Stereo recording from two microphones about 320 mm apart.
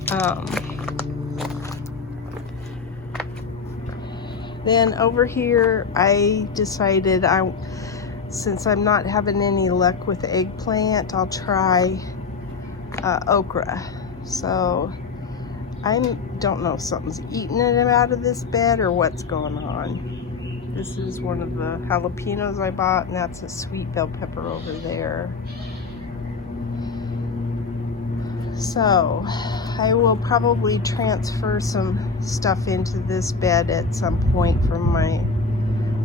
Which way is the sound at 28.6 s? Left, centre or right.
Centre.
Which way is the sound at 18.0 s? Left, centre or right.
Centre.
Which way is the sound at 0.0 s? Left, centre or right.
Centre.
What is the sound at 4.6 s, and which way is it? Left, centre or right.
A woman's voice, centre.